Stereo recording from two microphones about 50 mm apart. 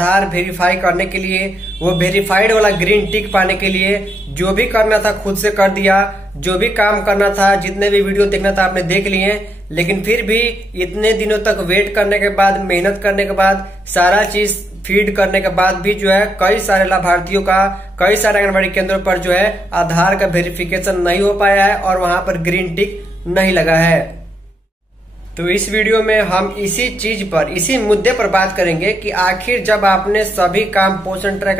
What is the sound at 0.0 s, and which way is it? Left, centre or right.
A man's voice, left.